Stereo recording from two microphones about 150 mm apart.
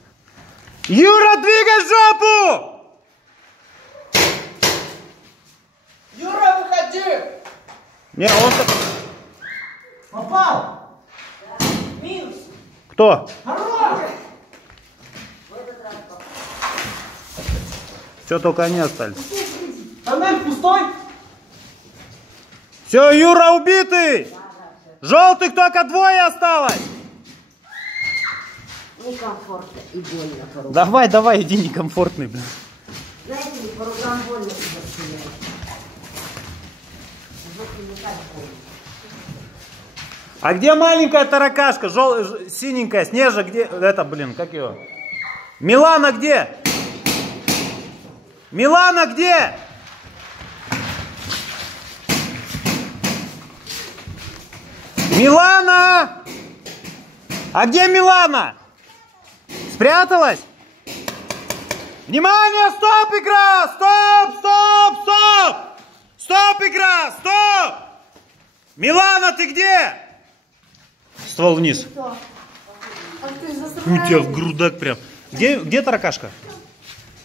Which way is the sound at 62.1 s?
25° right (ahead or behind).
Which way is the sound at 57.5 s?
20° right (ahead or behind).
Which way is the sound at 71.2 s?
25° right (ahead or behind).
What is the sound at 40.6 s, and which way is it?
A man's voice, 20° right (ahead or behind).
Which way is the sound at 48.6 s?
15° right (ahead or behind).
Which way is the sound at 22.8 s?
10° right (ahead or behind).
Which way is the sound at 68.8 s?
15° right (ahead or behind).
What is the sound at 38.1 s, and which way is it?
Speech, 35° right (ahead or behind).